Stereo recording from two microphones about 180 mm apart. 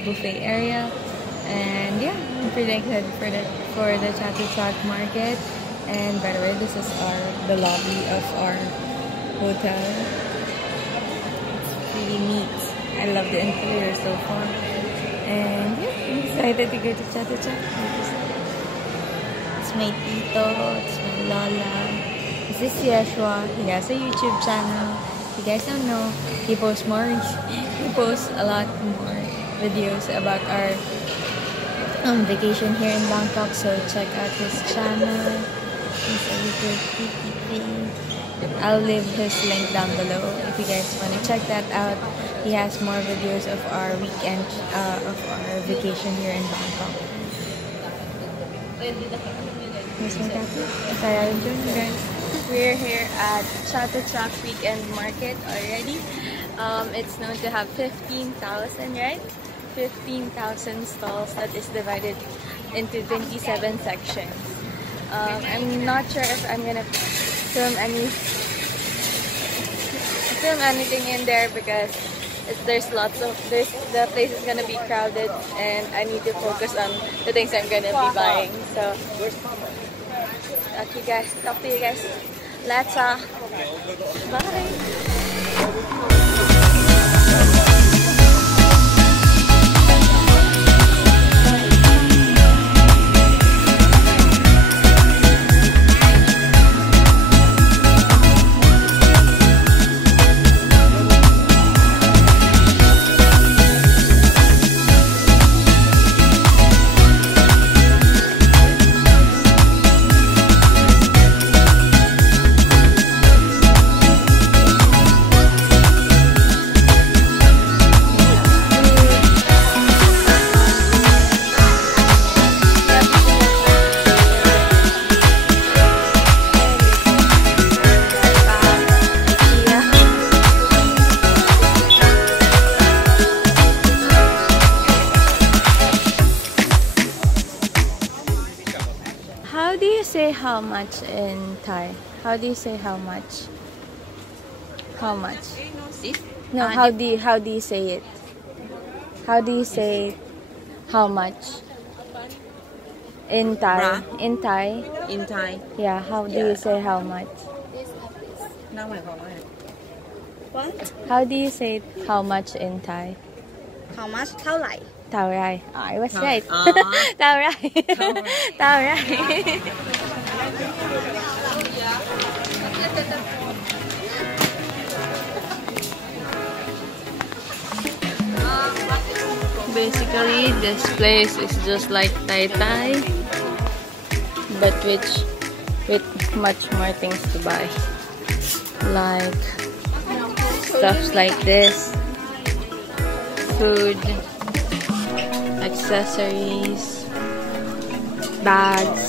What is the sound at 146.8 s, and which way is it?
A woman's voice, 10° right (ahead or behind).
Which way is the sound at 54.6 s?
Centre (ahead or behind).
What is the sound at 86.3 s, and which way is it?
Music, centre (ahead or behind).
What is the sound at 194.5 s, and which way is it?
Music, centre (ahead or behind).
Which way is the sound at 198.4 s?
5° left (ahead or behind).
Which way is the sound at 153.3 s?
15° right (ahead or behind).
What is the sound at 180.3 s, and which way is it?
Speech, 5° right (ahead or behind).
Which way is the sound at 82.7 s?
Centre (ahead or behind).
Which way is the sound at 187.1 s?
Centre (ahead or behind).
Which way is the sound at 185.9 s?
25° right (ahead or behind).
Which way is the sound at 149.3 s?
15° right (ahead or behind).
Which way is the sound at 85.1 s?
Centre (ahead or behind).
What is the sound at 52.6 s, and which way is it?
Speech, 10° right (ahead or behind).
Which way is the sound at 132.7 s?
Centre (ahead or behind).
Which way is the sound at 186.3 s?
15° right (ahead or behind).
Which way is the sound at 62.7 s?
5° right (ahead or behind).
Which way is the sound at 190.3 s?
Centre (ahead or behind).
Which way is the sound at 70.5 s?
Centre (ahead or behind).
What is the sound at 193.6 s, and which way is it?
Speech, 15° left (ahead or behind).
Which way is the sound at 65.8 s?
5° left (ahead or behind).